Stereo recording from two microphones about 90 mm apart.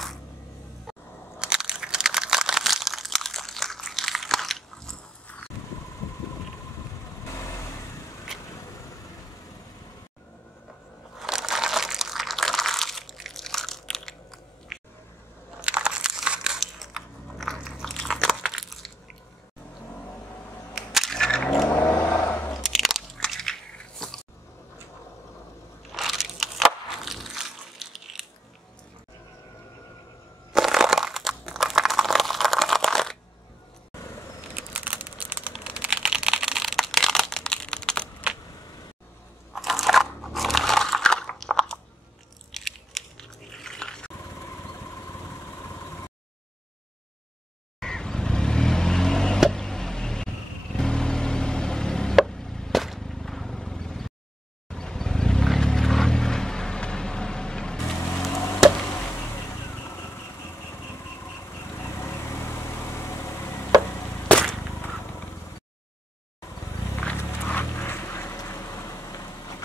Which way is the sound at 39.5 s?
Centre (ahead or behind).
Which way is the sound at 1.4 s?
10° right (ahead or behind).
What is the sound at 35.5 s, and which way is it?
Computer keyboard, 15° right (ahead or behind).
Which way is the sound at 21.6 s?
20° left (ahead or behind).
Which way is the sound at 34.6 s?
20° right (ahead or behind).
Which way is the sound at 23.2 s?
5° left (ahead or behind).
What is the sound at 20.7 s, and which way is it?
Cap gun, 5° right (ahead or behind).